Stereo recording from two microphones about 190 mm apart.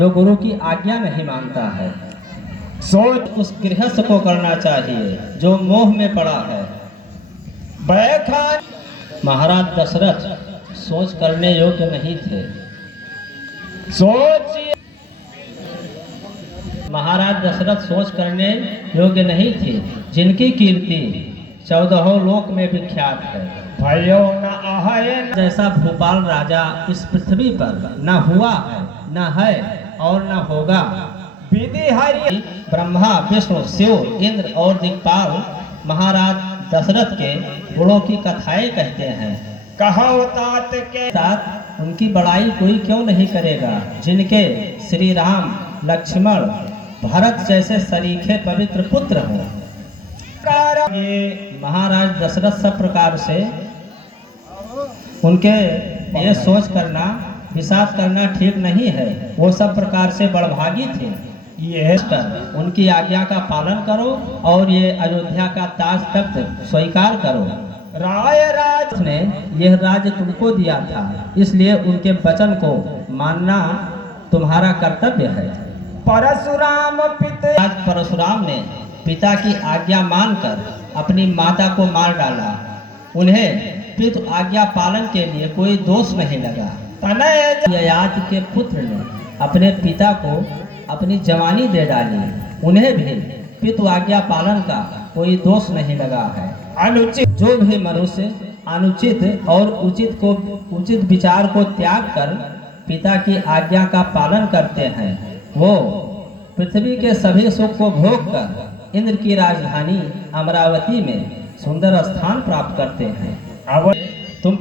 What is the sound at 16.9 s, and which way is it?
A man's voice, 55° right (ahead or behind).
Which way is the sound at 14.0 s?
55° right (ahead or behind).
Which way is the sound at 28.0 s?
90° right.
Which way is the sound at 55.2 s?
50° right (ahead or behind).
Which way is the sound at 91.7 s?
50° right (ahead or behind).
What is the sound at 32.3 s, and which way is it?
A woman's voice, 50° right (ahead or behind).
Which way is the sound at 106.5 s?
50° right (ahead or behind).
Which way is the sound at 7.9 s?
50° right (ahead or behind).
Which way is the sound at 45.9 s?
50° right (ahead or behind).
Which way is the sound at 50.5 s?
50° right (ahead or behind).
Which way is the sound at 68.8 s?
60° right (ahead or behind).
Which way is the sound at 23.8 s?
55° right (ahead or behind).